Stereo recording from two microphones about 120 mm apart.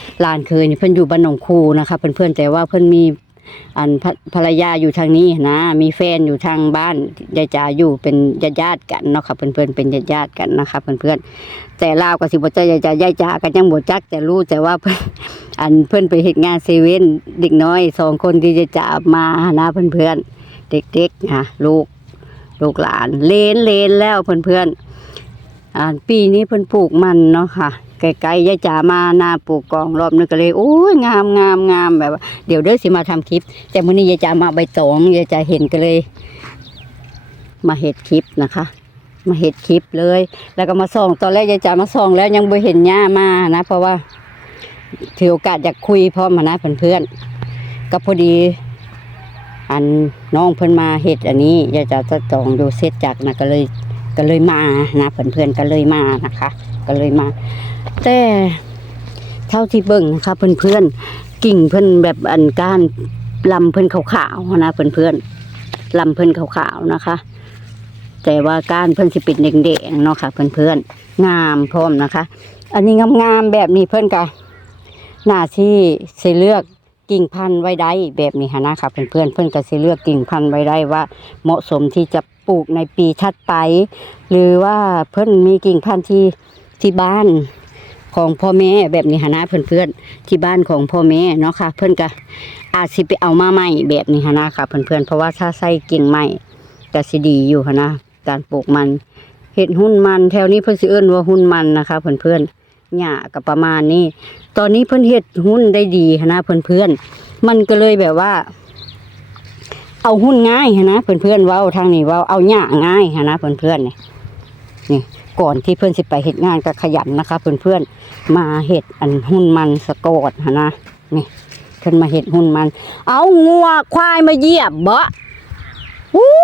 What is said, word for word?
หลานเคยนี่เพิ่นอยู่บ้านหนองคูนะคะเพื่อนๆแต่ว่าเพิ่นมีอันภรรยาอยู่ทางนี้นะมีแฟนอยู่ทางบ้านยายจ๋าอยู่เป็นญาติๆกันเนาะค่ะเพื่อนๆเป็นญาติๆกันนะคะเพื่อนๆแต่ลาวก็สิบ่จักยายจ๋ายายจ๋าก็ยังบ่จักแต่รู้แต่ว่าเพิ่นอันเพิ่นไปเฮ็ดงานเซเว่นเด็กน้อยสองคนที่ยายจ๋ามานะเพื่อนๆเด็กๆค่ะลูกลูกหลานเลนเลนแล้วเพื่อนๆอ่าปีนี้เพิ่นปลูกมันเนาะค่ะไกลๆยายจ๋ามานาปลูกกองรอบนึงก็เลยโอ้ยงามงามงามแบบเดี๋ยวเด้อสิมาทำคลิปแต่มื้อนี้ยายจ๋ามาใบตองยายจ๋าเห็นก็เลยมาเฮ็ดคลิปนะคะมาเฮ็ดคลิปเลยแล้วก็มาส่องตอนแรกยายจ๋ามาส่องแล้วยังบ่เห็นหญ้ามานะเพราะว่าถือโอกาสอยากคุยพร้อมนะเพื่อนๆก็พอดีอันน้องเพิ่นมาเฮ็ดอันนี้ยายจ๋าจะตองอยู่เสร็จจากนะก็เลยก็เลยมานะเพื่อนๆก็เลยมานะคะก็เลยมาแต่เท่าที่เบิ่งนะคะเพื่อนๆกิ่งเพิ่นแบบอันก้านลำเพิ่นขาวๆนะเพื่อนๆลำเพิ่นขาวๆนะคะแต่ว่าก้านเพิ่นสิเป็นแดงๆเนาะค่ะเพื่อนๆงามพร้อมนะคะอันนี้งามๆแบบนี้เพิ่นก็หน้าที่สิเลือกกิ่งพันธุ์ไว้ได้แบบนี้ค่ะนะคะเพื่อนๆเพิ่นก็สิเลือกกิ่งพันธุ์ไว้ได้ว่าเหมาะสมที่จะปลูกในปีถัดไปหรือว่าเพิ่นมีกิ่งพันธุ์ที่ที่บ้านของพ่อแม่แบบนี้นะเพื่อนๆที่บ้านของพ่อแม่เนาะค่ะเพื่อนก็อาจสิไปเอามาใหม่แบบนี้นะค่ะเพื่อนๆเพราะว่าถ้าใส่กิ่งใหม่ก็สิดีอยู่นะการปลูกมันเห็ดหุ้นมันแถวนี้เพิ่นสิเอิ้นว่าหุ้นมันนะคะเพื่อนๆหญ้าก็ประมาณนี้ตอนนี้เพิ่นเฮ็ดหุ้นได้ดีนะเพื่อนๆมันก็เลยแบบว่าเอาหุ้นง่ายนะเพื่อนๆเว้าทางนี้เว้าเอาหญ้าง่ายนะเพื่อนๆนี่นี่ก่อนที่เพื่อนสิไปเฮ็ดงานก็ขยันนะคะเพื่อนๆมาเฮ็ดอันหุ้นมันสะกดนะนี่เพิ่นมาเฮ็ดหุ้นมันเอางัวควายมาเหยียบบ่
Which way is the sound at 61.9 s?
10° left (ahead or behind).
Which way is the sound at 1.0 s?
30° left (ahead or behind).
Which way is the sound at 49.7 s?
30° left (ahead or behind).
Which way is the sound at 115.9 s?
25° left (ahead or behind).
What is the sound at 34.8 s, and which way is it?
Speech, 75° left (ahead or behind).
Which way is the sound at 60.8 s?
15° left (ahead or behind).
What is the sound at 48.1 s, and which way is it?
Speech, 25° left (ahead or behind).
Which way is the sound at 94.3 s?
35° left (ahead or behind).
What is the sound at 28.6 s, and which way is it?
Speech, 25° left (ahead or behind).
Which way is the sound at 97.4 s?
25° left (ahead or behind).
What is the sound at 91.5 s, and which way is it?
Speech, 90° left.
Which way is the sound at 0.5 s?
55° left (ahead or behind).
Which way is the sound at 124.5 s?
40° left (ahead or behind).